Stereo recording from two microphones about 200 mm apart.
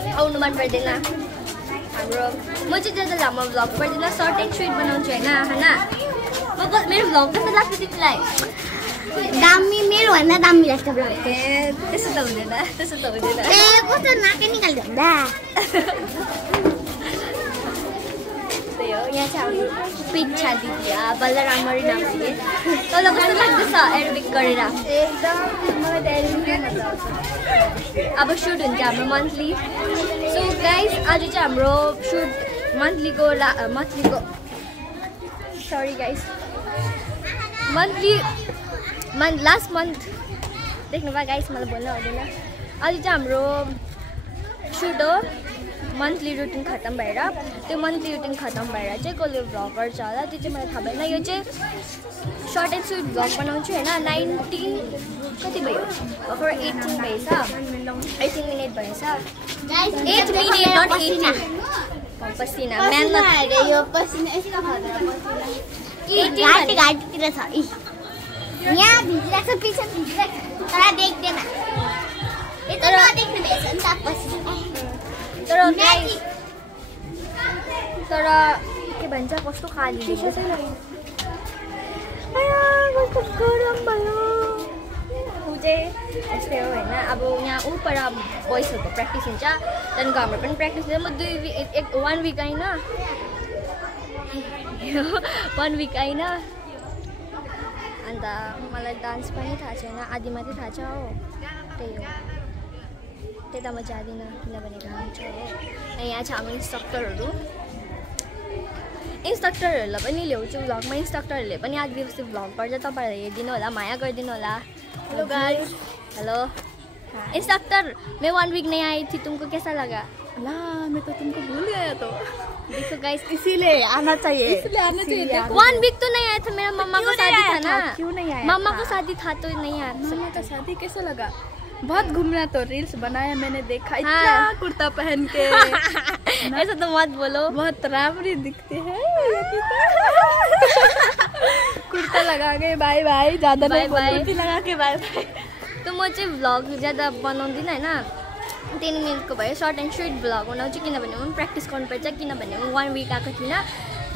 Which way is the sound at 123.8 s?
15° right (ahead or behind).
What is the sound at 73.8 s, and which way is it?
Speech, 15° right (ahead or behind).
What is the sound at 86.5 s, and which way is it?
Speech, 10° right (ahead or behind).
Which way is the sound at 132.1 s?
Centre (ahead or behind).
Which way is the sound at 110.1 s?
Centre (ahead or behind).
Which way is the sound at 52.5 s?
Centre (ahead or behind).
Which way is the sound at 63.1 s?
25° right (ahead or behind).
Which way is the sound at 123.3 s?
40° right (ahead or behind).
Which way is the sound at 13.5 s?
55° right (ahead or behind).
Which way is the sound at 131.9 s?
Centre (ahead or behind).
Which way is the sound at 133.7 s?
Centre (ahead or behind).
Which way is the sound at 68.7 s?
10° left (ahead or behind).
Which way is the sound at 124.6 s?
20° left (ahead or behind).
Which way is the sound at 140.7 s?
60° right (ahead or behind).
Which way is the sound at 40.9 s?
Centre (ahead or behind).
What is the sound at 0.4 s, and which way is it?
Speech, centre (ahead or behind).